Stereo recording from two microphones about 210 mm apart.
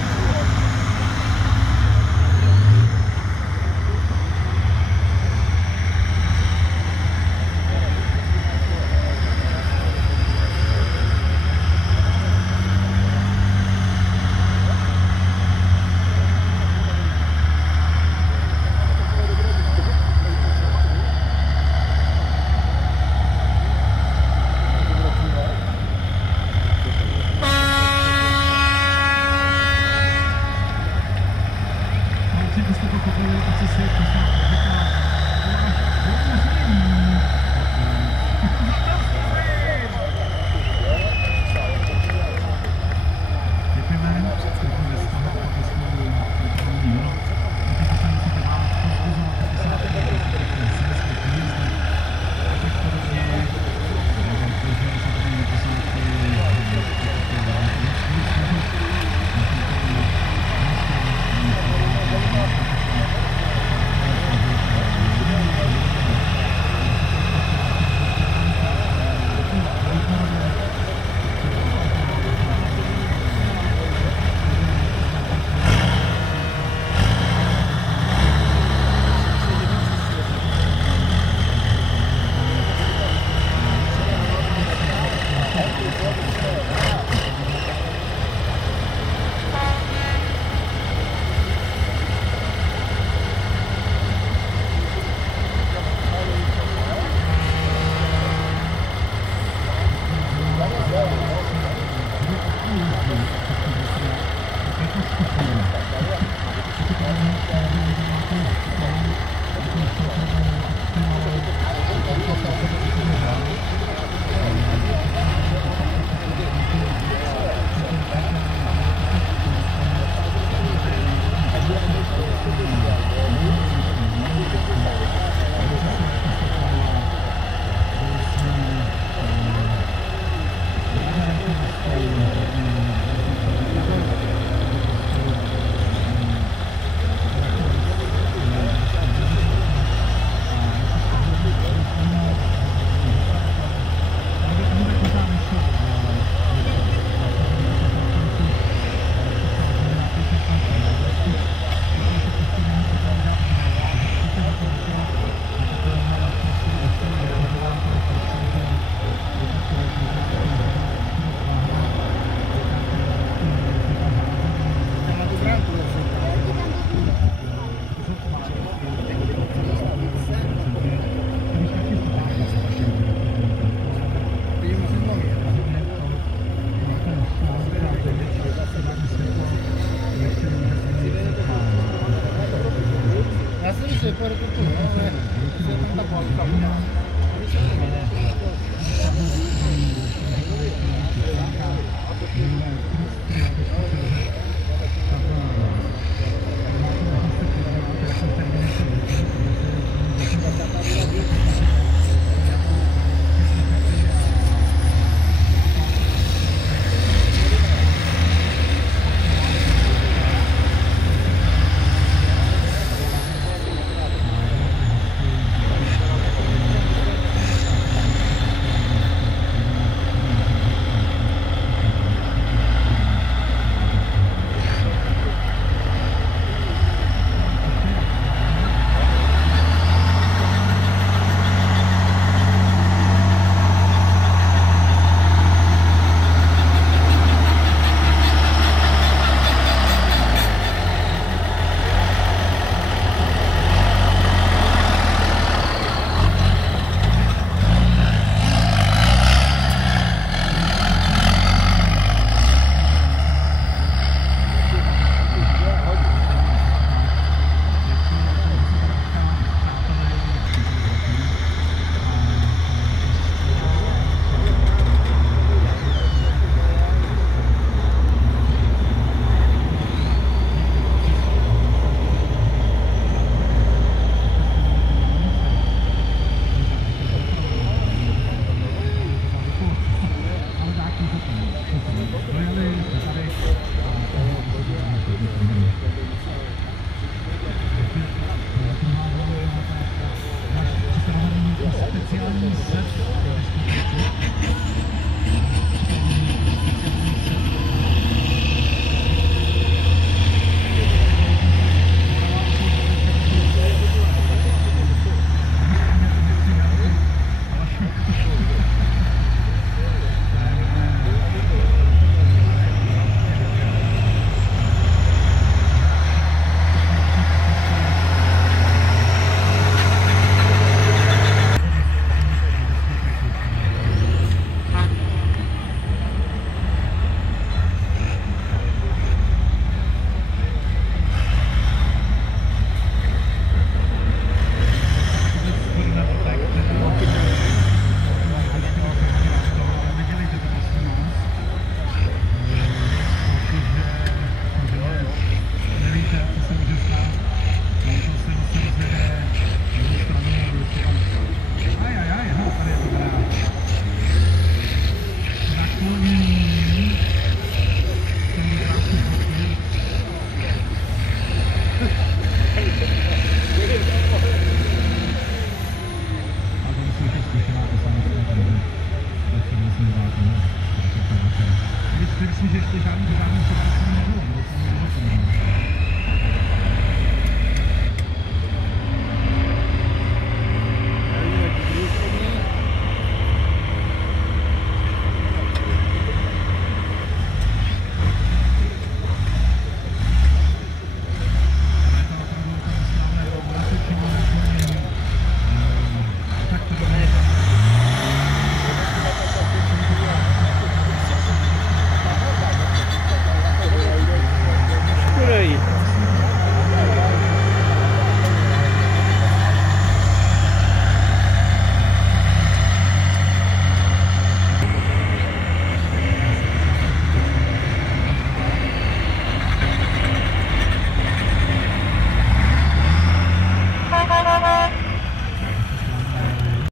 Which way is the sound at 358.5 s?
45° left (ahead or behind).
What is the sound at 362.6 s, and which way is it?
Vehicle, 45° left (ahead or behind).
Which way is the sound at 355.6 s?
45° left (ahead or behind).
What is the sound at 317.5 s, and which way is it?
Vehicle, 5° left (ahead or behind).